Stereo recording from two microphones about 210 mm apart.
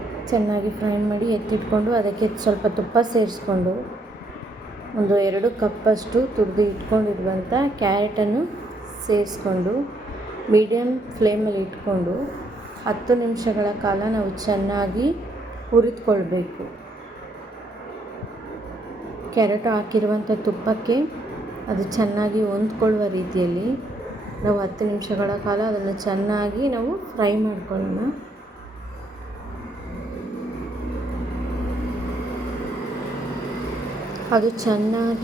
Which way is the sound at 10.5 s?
15° right (ahead or behind).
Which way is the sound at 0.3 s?
15° right (ahead or behind).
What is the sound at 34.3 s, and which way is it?
A woman's voice, 15° right (ahead or behind).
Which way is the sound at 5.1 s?
15° right (ahead or behind).